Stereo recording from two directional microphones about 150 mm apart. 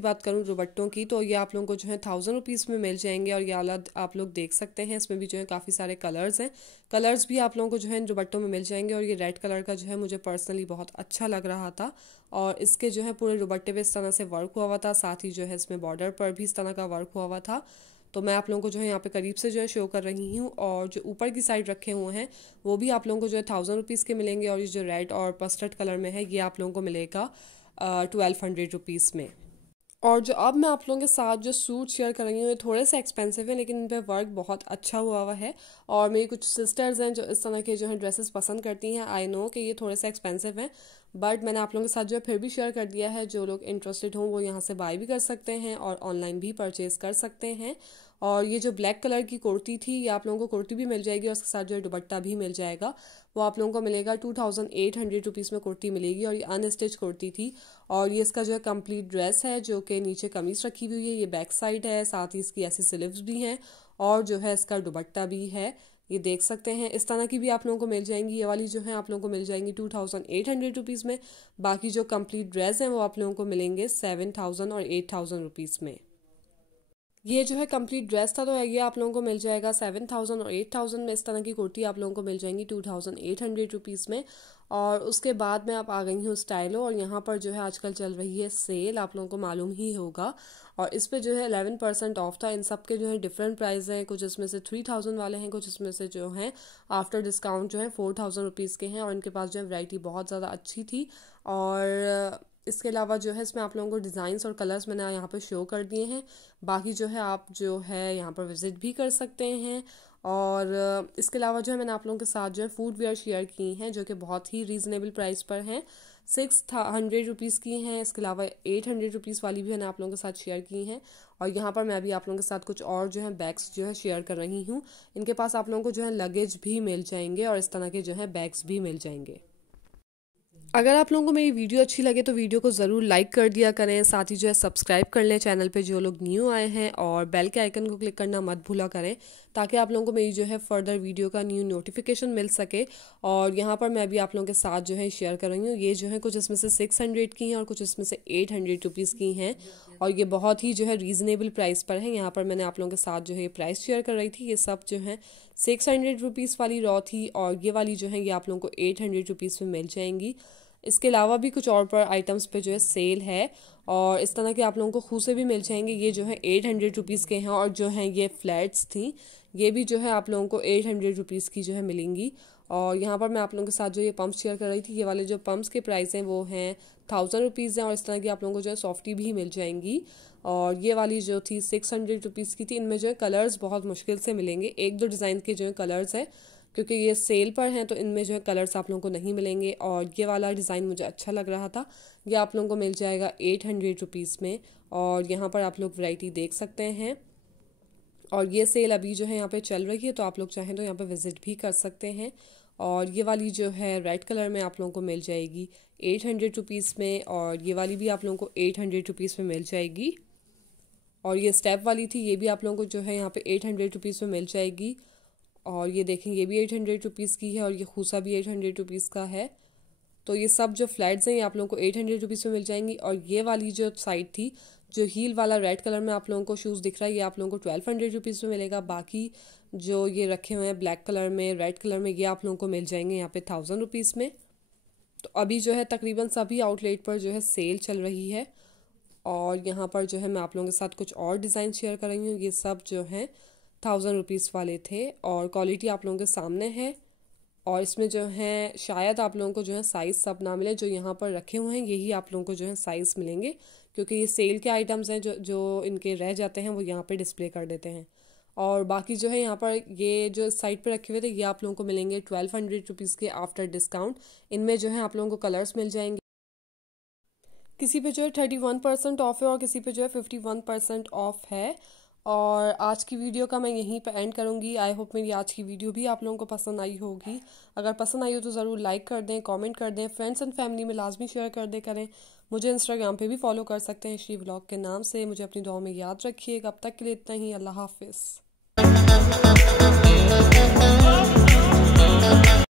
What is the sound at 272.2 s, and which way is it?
A woman's voice, 30° left (ahead or behind).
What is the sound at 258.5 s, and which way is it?
Speech, 30° left (ahead or behind).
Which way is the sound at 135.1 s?
65° left (ahead or behind).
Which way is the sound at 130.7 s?
55° left (ahead or behind).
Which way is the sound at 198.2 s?
35° left (ahead or behind).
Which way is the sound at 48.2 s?
25° left (ahead or behind).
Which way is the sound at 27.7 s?
40° left (ahead or behind).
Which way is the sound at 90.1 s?
35° left (ahead or behind).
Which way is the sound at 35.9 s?
30° left (ahead or behind).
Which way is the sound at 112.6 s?
25° left (ahead or behind).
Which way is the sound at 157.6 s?
35° left (ahead or behind).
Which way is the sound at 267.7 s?
35° left (ahead or behind).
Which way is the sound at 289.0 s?
Centre (ahead or behind).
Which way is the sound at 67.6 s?
30° left (ahead or behind).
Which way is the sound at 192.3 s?
30° left (ahead or behind).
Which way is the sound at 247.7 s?
35° left (ahead or behind).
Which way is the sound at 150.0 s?
30° left (ahead or behind).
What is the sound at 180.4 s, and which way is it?
Speech, 25° left (ahead or behind).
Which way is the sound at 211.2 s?
35° left (ahead or behind).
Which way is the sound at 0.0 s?
45° left (ahead or behind).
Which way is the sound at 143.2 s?
35° left (ahead or behind).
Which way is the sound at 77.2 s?
35° left (ahead or behind).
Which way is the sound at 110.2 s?
20° left (ahead or behind).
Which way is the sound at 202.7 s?
35° left (ahead or behind).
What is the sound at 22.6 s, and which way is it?
Speech, 40° left (ahead or behind).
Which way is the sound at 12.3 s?
40° left (ahead or behind).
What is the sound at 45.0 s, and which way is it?
Speech, 35° left (ahead or behind).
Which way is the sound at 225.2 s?
30° left (ahead or behind).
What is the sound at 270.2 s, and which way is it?
A woman's voice, 35° left (ahead or behind).